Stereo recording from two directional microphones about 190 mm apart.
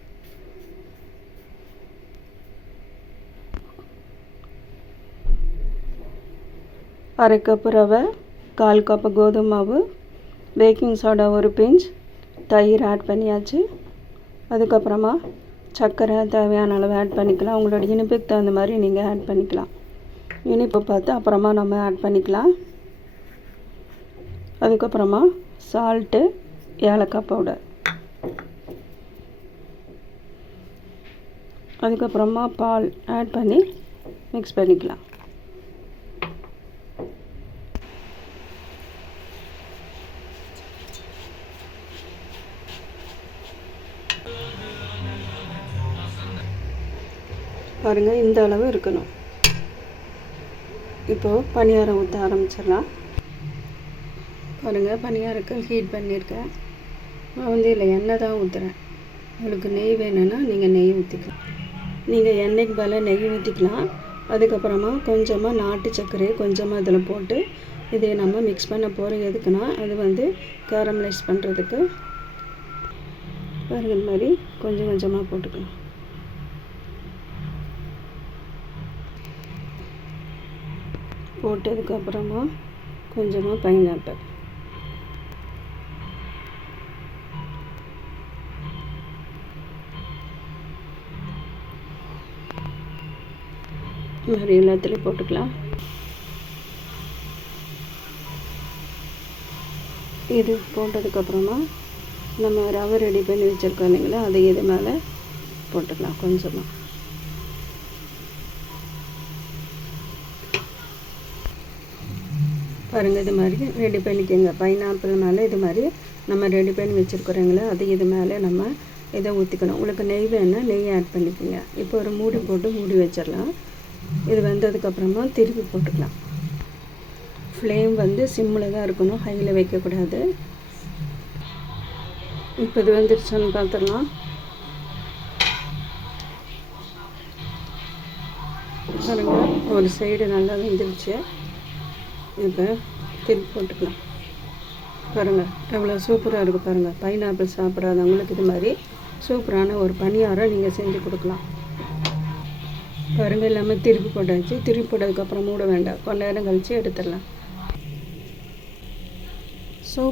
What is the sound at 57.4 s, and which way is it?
Speech, 20° right (ahead or behind).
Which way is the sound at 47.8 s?
10° right (ahead or behind).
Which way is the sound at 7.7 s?
15° right (ahead or behind).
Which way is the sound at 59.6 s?
20° right (ahead or behind).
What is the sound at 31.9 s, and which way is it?
Speech, 5° right (ahead or behind).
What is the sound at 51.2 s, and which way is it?
Speech, 10° right (ahead or behind).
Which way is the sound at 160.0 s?
10° left (ahead or behind).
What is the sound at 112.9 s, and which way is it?
Speech, 5° right (ahead or behind).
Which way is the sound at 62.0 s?
10° right (ahead or behind).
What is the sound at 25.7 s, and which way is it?
Speech, 10° right (ahead or behind).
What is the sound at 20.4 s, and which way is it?
Speech, 25° right (ahead or behind).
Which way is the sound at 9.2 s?
15° right (ahead or behind).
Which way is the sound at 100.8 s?
5° right (ahead or behind).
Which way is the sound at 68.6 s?
10° right (ahead or behind).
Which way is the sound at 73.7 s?
10° right (ahead or behind).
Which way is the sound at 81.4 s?
15° right (ahead or behind).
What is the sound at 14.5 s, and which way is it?
Speech, 20° right (ahead or behind).